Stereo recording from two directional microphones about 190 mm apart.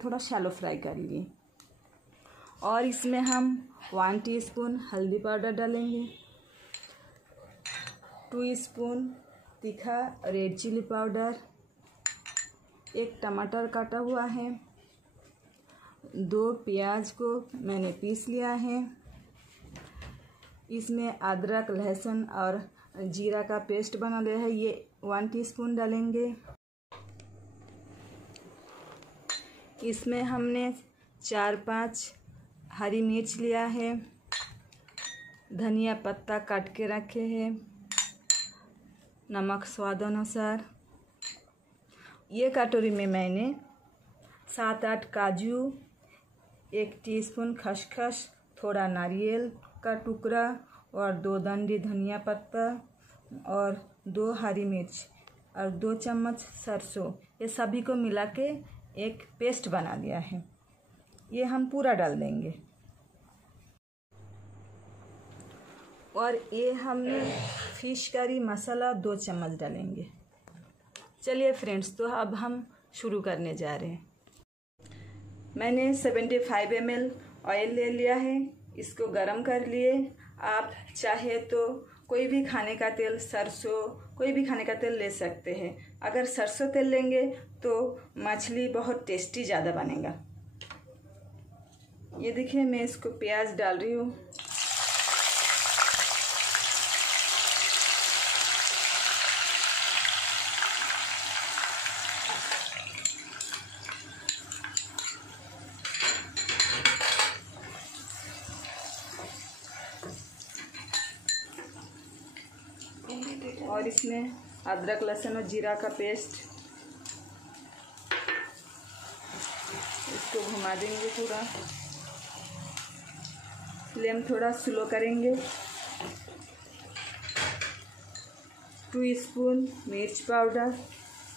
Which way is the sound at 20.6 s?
20° right (ahead or behind).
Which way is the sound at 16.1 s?
20° right (ahead or behind).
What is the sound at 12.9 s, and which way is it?
Speech, 20° right (ahead or behind).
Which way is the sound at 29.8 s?
5° left (ahead or behind).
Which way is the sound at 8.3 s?
15° right (ahead or behind).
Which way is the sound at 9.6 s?
20° right (ahead or behind).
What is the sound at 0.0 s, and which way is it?
Speech, 20° right (ahead or behind).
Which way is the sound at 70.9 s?
Centre (ahead or behind).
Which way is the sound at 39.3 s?
5° left (ahead or behind).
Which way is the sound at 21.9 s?
15° right (ahead or behind).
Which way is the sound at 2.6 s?
10° right (ahead or behind).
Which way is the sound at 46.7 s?
10° right (ahead or behind).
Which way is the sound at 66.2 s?
15° right (ahead or behind).